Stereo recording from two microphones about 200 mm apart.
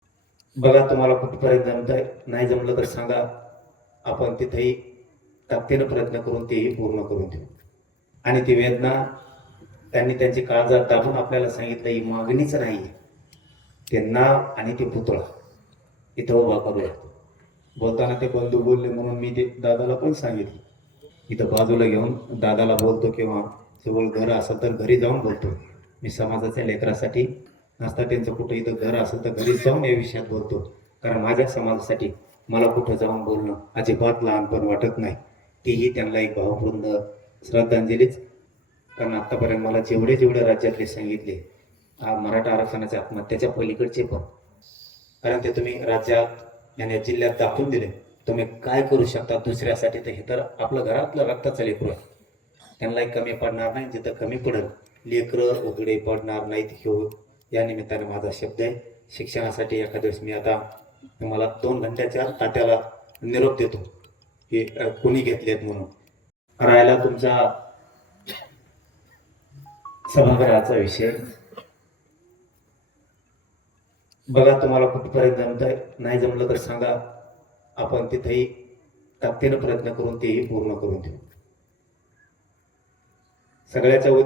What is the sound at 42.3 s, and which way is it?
A man's voice, 60° left (ahead or behind).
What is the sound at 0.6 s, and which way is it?
A man's voice, 65° left (ahead or behind).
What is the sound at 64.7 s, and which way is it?
A man's voice, 60° left (ahead or behind).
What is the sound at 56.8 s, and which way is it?
Speech, 40° left (ahead or behind).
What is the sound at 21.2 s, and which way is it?
A man's voice, 65° left (ahead or behind).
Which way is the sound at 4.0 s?
65° left (ahead or behind).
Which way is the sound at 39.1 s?
60° left (ahead or behind).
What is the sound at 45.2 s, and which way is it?
A man's voice, 60° left (ahead or behind).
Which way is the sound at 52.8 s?
65° left (ahead or behind).